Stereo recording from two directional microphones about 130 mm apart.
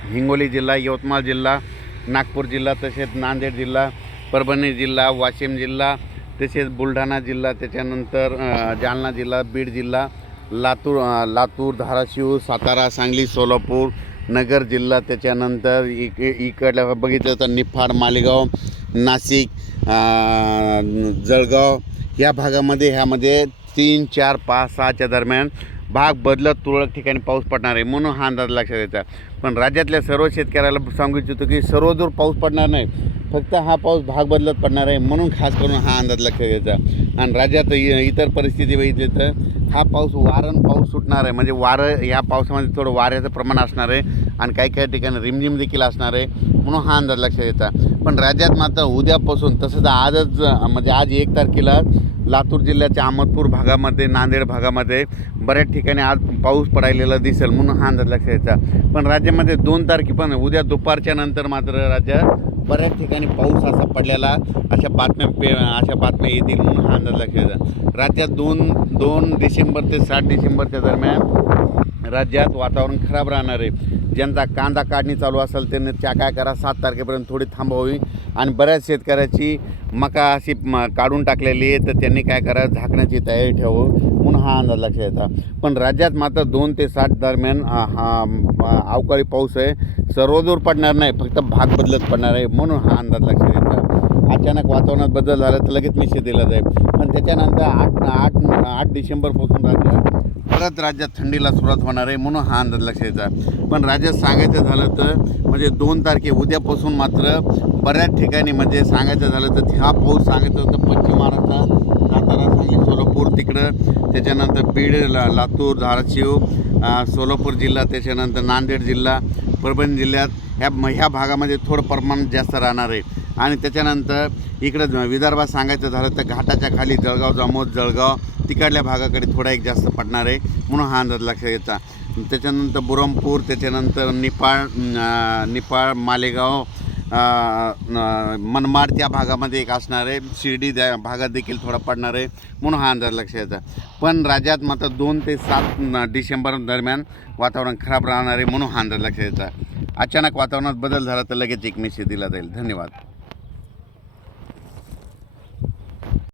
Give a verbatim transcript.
हिंगोली जिल्हा, यवतमाळ जिल्हा, नागपूर जिल्हा, तसेच नांदेड जिल्हा, परभणी जिल्हा, वाशिम जिल्हा, तसेच बुलढाणा जिल्हा, त्याच्यानंतर जालना जिल्हा, बीड जिल्हा, लातूर लातूर धाराशिव, सातारा, सांगली, सोलापूर, नगर जिल्हा, त्याच्यानंतर इक इकडलं बघितलं तर निफाड, मालेगाव, नाशिक, जळगाव या भागामध्ये ह्यामध्ये तीन चार पाच सहाच्या दरम्यान भाग बदलत तुरळक ठिकाणी पाऊस पडणार आहे म्हणून हा अंदाज लक्षात येतात. पण राज्यातल्या सर्व शेतकऱ्याला सांगू इच्छितो की सर्वदूर पाऊस पडणार नाही, फक्त हा पाऊस भाग बदलत पडणार आहे म्हणून खास करून हा अंदाज लक्षात घ्यायचा. आणि राज्यात इतर परिस्थिती बघितली तर हा पाऊस वारण पाऊस सुटणार आहे, म्हणजे वारं या पावसामध्ये थोडं वाऱ्याचं प्रमाण असणार आहे आणि काही काही ठिकाणी रिमझिम देखील असणार आहे म्हणून हा अंदाज लक्षात येतात. पण राज्यात मात्र उद्यापासून तसंच आजच म्हणजे आज एक तारखेला लातूर जिल्ह्याच्या अहमदपूर भागामध्ये, नांदेड भागामध्ये बऱ्याच ठिकाणी आज पाऊस पडायलेला दिसेल म्हणून हा अंदाज लक्षात यायचा. पण राज्यामध्ये दोन तारखेपर्यंत उद्या दुपारच्या नंतर मात्र राज्यात बऱ्याच ठिकाणी पाऊस असा पडलेला अशा बातम्या पे अशा बातम्या येतील म्हणून हा अंदाज लक्षात यायचा. राज्यात दोन दोन डिसेंबर ते सात डिसेंबरच्या दरम्यान राज्यात वातावरण खराब राहणार आहे. ज्यांचा कांदा काढणी चालू असेल त्यांनी त्या काय करा, सात तारखेपर्यंत थोडी थांबवावी. आणि बऱ्याच शेतकऱ्याची मका अशी म काढून टाकलेली आहे तर त्यांनी काय करा, झाकण्याची तयारी ठेवावं म्हणून हा अंदाज लक्षात येतात. पण राज्यात मात्र दोन ते सात दरम्यान हा अवकाळी पाऊस आहे, सर्वदूर पडणार नाही, फक्त भाग बदलत पडणार आहे म्हणून हा अंदाज लक्षात येतात. अचानक वातावरणात बदल झाला तर लगेच निश्चित दिला जाईल. पण त्याच्यानंतर आठ आठ आठ डिसेंबरपासून राज्यात परत राज्यात थंडीला सुरुवात होणार आहे म्हणून हा अंदाज लक्षात यायचा. पण राज्यात सांगायचं झालं तर म्हणजे दोन तारखे उद्यापासून मात्र बऱ्याच ठिकाणी म्हणजे सांगायचं झालं तर हा पाऊस सांगायचं होतं पश्चिम महाराष्ट्रात, सातारा, सांगली, सोलापूर तिकडं, त्याच्यानंतर बीड, ला लातूर, धाराशिव, सोलापूर जिल्हा, त्याच्यानंतर नांदेड जिल्हा, परभणी जिल्ह्यात ह्या ह्या भागामध्ये थोडं प्रमाण जास्त राहणार आहे. आणि त्याच्यानंतर इकडं विदर्भात सांगायचं झालं तर घाटाच्या खाली जळगाव, जामोद, जळगाव तिकडल्या भागाकडे थोडा एक जास्त पडणार आहे म्हणून हा अंदाज लक्षात यायचा. त्याच्यानंतर बुरहानपूर, त्याच्यानंतर निफाड निफाड मालेगाव, मनमाड त्या भागामध्ये एक असणार आहे, शिर्डी त्या भागात देखील थोडा पडणार आहे म्हणून हा अंदाज लक्षात यायचा. पण राज्यात मात्र दोन ते सात डिसेंबर दरम्यान वातावरण खराब राहणार आहे म्हणून हा अंदाज लक्षात यायचा. अचानक वातावरणात बदल झाला तर लगेच एक मेसेज दिला जाईल. धन्यवाद.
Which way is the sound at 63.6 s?
50° left (ahead or behind).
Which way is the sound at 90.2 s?
20° right (ahead or behind).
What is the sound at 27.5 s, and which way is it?
Speech, centre (ahead or behind).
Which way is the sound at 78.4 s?
40° right (ahead or behind).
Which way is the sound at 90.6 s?
35° right (ahead or behind).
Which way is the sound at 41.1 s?
25° right (ahead or behind).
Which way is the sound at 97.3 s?
55° right (ahead or behind).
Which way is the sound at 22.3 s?
85° right.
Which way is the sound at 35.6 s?
80° right.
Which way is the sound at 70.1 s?
35° left (ahead or behind).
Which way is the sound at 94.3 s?
55° right (ahead or behind).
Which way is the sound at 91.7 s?
60° right (ahead or behind).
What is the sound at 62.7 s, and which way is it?
Speech, 40° left (ahead or behind).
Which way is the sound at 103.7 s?
15° left (ahead or behind).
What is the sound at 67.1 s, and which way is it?
Speech, 50° left (ahead or behind).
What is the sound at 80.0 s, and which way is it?
Speech, 10° right (ahead or behind).